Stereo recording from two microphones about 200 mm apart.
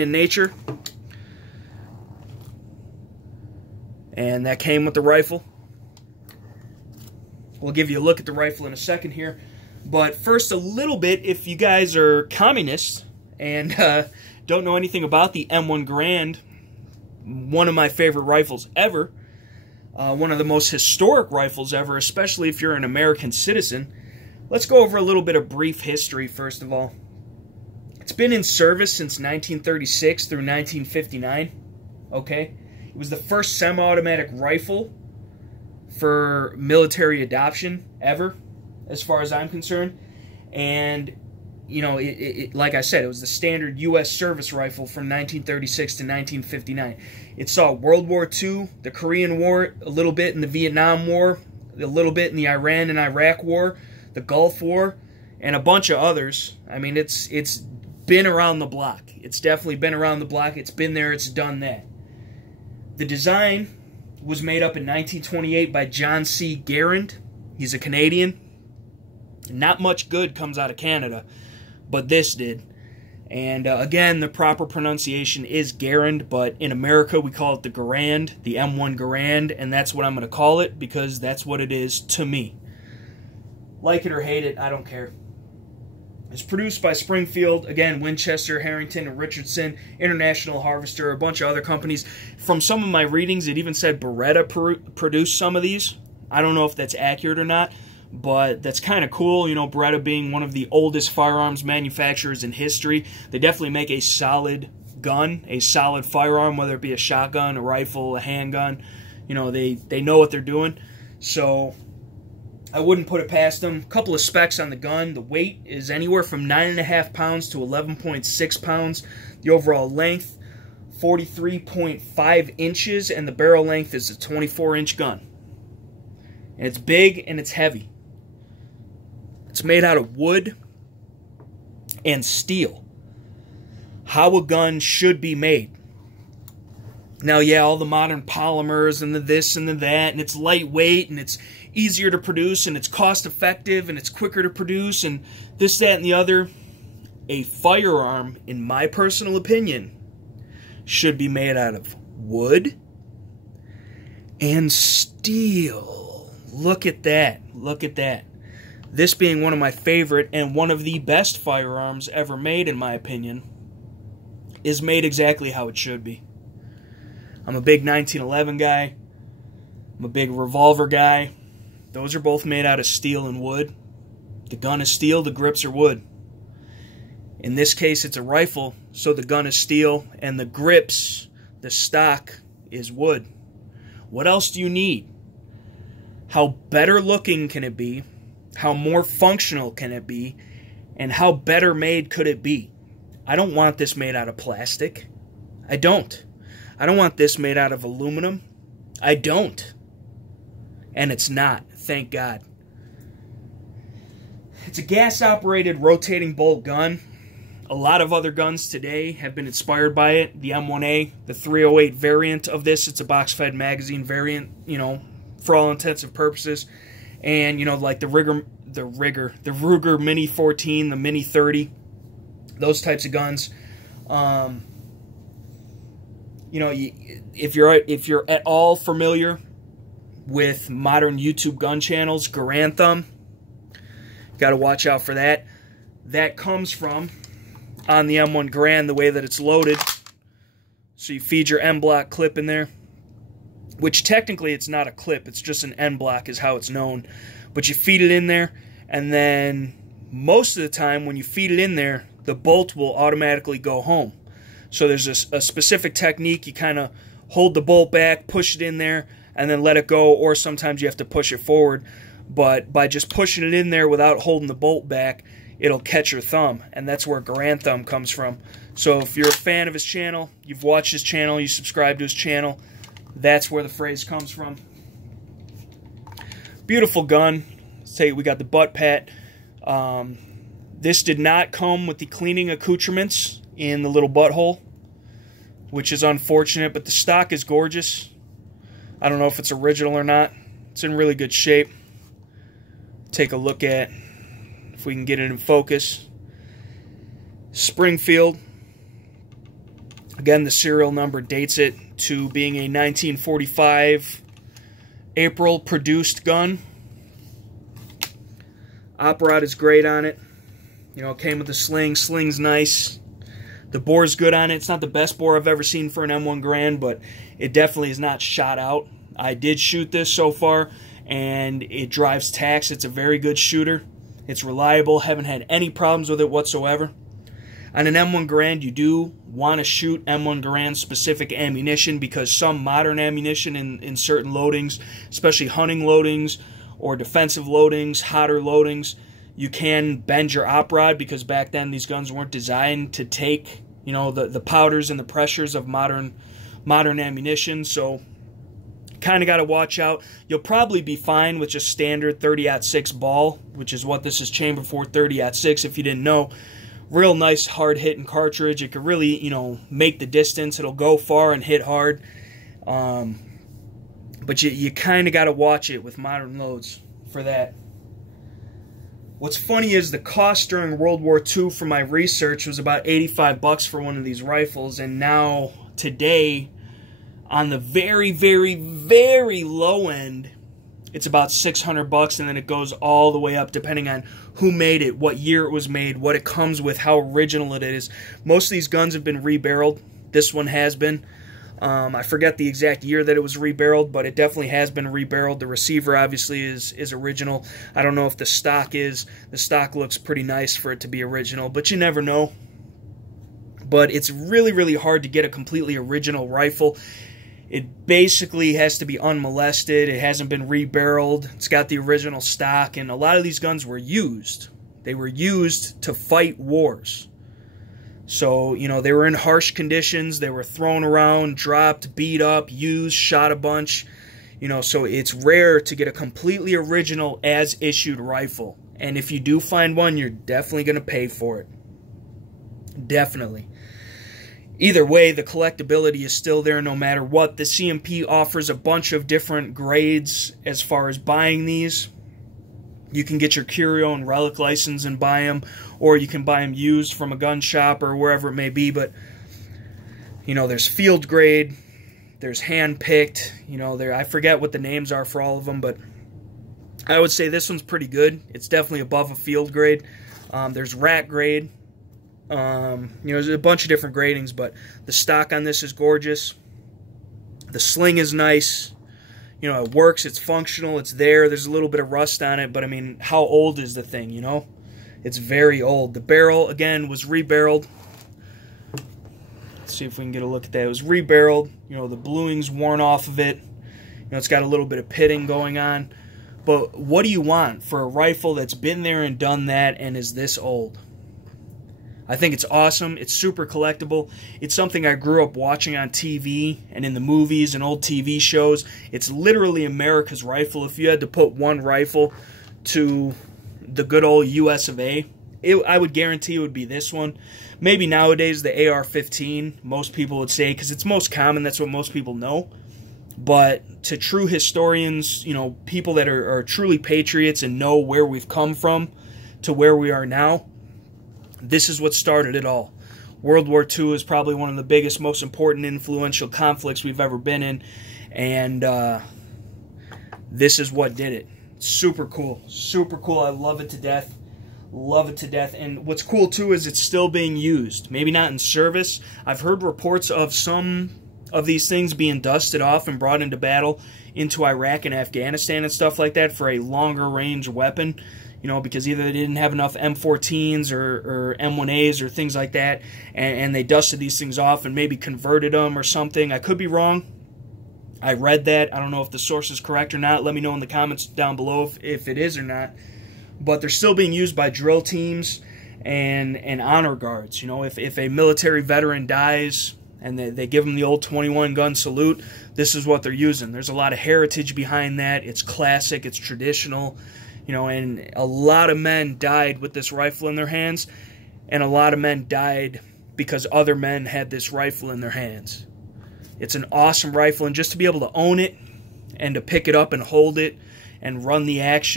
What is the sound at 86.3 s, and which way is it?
Speech, 60° right (ahead or behind).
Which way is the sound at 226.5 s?
55° right (ahead or behind).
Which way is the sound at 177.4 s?
45° right (ahead or behind).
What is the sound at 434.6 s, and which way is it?
Speech, 40° right (ahead or behind).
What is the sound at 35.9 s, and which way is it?
A man's voice, 60° right (ahead or behind).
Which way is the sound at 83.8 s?
60° right (ahead or behind).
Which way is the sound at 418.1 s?
40° right (ahead or behind).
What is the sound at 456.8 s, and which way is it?
Speech, 60° right (ahead or behind).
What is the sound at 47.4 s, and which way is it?
Speech, 60° right (ahead or behind).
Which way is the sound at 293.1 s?
45° right (ahead or behind).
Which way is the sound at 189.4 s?
50° right (ahead or behind).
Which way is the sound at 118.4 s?
45° right (ahead or behind).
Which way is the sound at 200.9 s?
45° right (ahead or behind).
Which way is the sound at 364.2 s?
50° right (ahead or behind).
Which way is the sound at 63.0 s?
60° right (ahead or behind).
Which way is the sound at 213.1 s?
40° right (ahead or behind).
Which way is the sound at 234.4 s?
55° right (ahead or behind).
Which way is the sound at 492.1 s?
45° right (ahead or behind).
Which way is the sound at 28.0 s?
55° right (ahead or behind).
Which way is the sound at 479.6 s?
35° right (ahead or behind).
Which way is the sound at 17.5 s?
40° right (ahead or behind).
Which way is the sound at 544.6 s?
40° right (ahead or behind).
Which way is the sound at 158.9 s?
55° right (ahead or behind).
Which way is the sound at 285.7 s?
45° right (ahead or behind).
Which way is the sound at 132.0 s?
35° right (ahead or behind).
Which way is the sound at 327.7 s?
50° right (ahead or behind).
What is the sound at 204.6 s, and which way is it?
Speech, 60° right (ahead or behind).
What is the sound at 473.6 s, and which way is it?
Speech, 35° right (ahead or behind).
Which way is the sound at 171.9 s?
45° right (ahead or behind).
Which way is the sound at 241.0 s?
50° right (ahead or behind).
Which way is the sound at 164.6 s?
35° right (ahead or behind).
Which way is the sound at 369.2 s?
60° right (ahead or behind).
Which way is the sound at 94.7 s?
35° right (ahead or behind).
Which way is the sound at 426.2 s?
55° right (ahead or behind).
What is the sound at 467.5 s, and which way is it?
Speech, 60° right (ahead or behind).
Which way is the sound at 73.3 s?
55° right (ahead or behind).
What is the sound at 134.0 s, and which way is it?
Speech, 40° right (ahead or behind).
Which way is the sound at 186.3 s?
40° right (ahead or behind).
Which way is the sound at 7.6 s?
50° right (ahead or behind).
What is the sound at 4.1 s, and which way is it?
Speech, 45° right (ahead or behind).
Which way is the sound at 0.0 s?
60° right (ahead or behind).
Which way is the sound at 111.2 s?
55° right (ahead or behind).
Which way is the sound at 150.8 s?
35° right (ahead or behind).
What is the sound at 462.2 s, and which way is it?
Speech, 60° right (ahead or behind).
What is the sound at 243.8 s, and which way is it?
Speech, 45° right (ahead or behind).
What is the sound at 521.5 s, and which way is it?
Speech, 45° right (ahead or behind).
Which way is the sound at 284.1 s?
40° right (ahead or behind).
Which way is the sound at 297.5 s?
50° right (ahead or behind).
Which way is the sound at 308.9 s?
55° right (ahead or behind).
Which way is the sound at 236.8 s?
55° right (ahead or behind).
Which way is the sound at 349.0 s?
40° right (ahead or behind).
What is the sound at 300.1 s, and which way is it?
Speech, 45° right (ahead or behind).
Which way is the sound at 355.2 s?
35° right (ahead or behind).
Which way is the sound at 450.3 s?
55° right (ahead or behind).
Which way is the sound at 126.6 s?
40° right (ahead or behind).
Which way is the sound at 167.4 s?
50° right (ahead or behind).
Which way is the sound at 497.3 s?
35° right (ahead or behind).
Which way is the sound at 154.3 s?
55° right (ahead or behind).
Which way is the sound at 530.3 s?
45° right (ahead or behind).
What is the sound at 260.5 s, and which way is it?
Speech, 45° right (ahead or behind).